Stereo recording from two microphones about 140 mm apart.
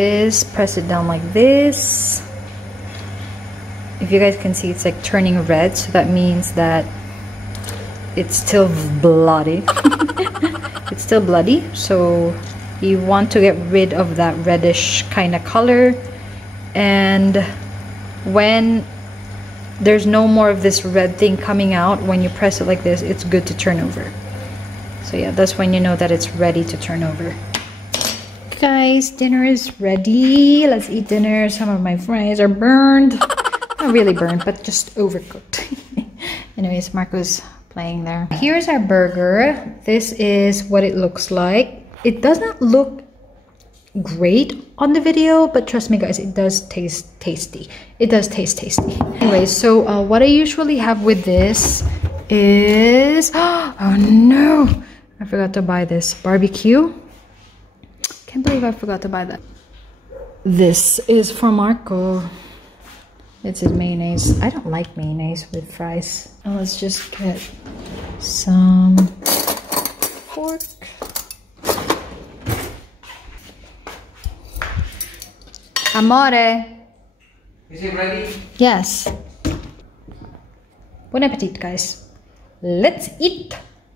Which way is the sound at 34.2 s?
Centre (ahead or behind).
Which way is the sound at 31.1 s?
10° left (ahead or behind).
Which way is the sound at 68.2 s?
25° left (ahead or behind).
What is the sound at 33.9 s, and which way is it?
Speech, 10° left (ahead or behind).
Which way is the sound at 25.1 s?
5° right (ahead or behind).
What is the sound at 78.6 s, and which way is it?
A woman's voice, 40° left (ahead or behind).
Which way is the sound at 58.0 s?
15° left (ahead or behind).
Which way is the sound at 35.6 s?
20° left (ahead or behind).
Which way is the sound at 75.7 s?
15° left (ahead or behind).